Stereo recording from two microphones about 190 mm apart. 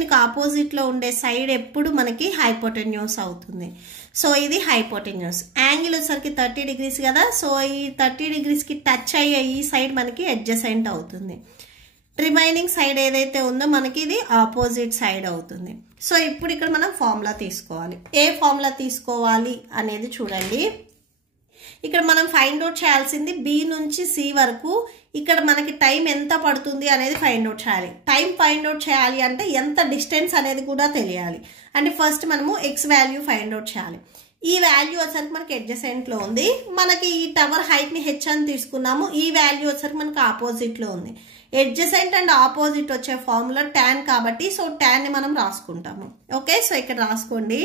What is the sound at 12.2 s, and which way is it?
A woman's voice, 40° right (ahead or behind).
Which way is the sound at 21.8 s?
35° right (ahead or behind).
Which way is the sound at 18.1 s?
25° right (ahead or behind).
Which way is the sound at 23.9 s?
30° right (ahead or behind).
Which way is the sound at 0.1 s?
40° right (ahead or behind).